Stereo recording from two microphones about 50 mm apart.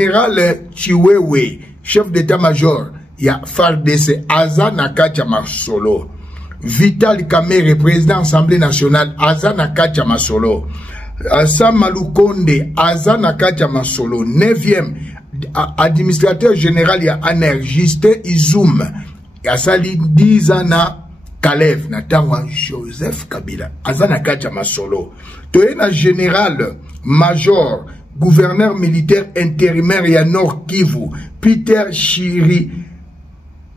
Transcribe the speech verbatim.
Général Chiwewe, chef d'état-major, il y a F A R D C, Azanaka Chamasolo. Vital Kamere, président de l'Assemblée nationale, Azanaka Chamasolo. Sam Maloukonde, Azanaka Chamasolo. Neuvième, administrateur général, il y a Aner, Justin Izoum. Il y a Sali Dizana Kalev, Natangwa Joseph Kabila, Azanaka Chamasolo. Toyena général, major, gouverneur militaire intérimaire, il y a Nord Kivu, Peter Chiri.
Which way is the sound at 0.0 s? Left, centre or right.
Left.